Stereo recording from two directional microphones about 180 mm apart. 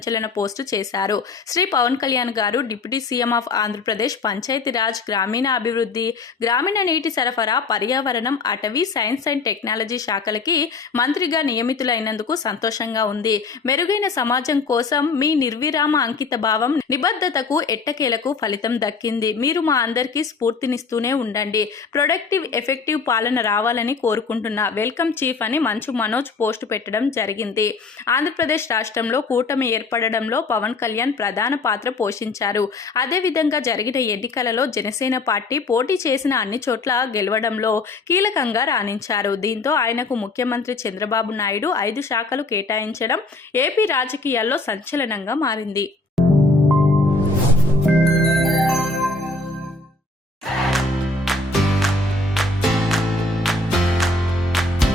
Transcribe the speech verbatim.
సంచలన పోస్టు చేశారు. శ్రీ పవన్ కళ్యాణ్ గారు deputy CM of Andhra Pradesh Panchayati Raj, గ్రామీణ అభివృద్ధి, గ్రామీణ నీటి సరఫరా, పర్యావరణం, అటవీ, సైన్స్ అండ్ టెక్నాలజీ శాఖలకి మంత్రిగా నియమితులైనందుకు సంతోషంగా ఉంది. మెరుగైన సమాజం కోసం మీ నిర్విరామ అంకిత భావం, నిబద్ధతకు ఎట్టకేలకు ఫలితం దక్కింది. మీరు మా అందరికీ స్ఫూర్తినిస్తూనే ఉండండి. ప్రొడక్టివ్ ఎఫెక్టివ్ పాలన రావాలని కోరుకుంటున్నా. వెల్కమ్ చీఫ్ అని మంచు మనోజ్ పోస్టు పెట్టడం జరిగింది. ఆంధ్రప్రదేశ్ రాష్ట్రంలో కూటమి ఏర్పడడంలో పవన్ కళ్యాణ్ ప్రధాన పాత్ర పోషించారు. అదేవిధంగా జరిగిన ఎన్నికలలో జనసేన పార్టీ పోటీ చేసిన అన్ని చోట్ల గెలవడంలో కీలకంగా రాణించారు. దీంతో ఆయనకు ముఖ్యమంత్రి చంద్రబాబు నాయుడు ఐదు శాఖలు కేటాయించడం ఏపీ రాజకీయాల్లో సంచలనంగా మారింది.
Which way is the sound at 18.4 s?
20° left (ahead or behind).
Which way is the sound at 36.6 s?
15° left (ahead or behind).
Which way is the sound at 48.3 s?
Centre (ahead or behind).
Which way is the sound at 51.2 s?
Centre (ahead or behind).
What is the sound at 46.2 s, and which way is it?
Music, centre (ahead or behind).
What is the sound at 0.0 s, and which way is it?
Speech, 20° left (ahead or behind).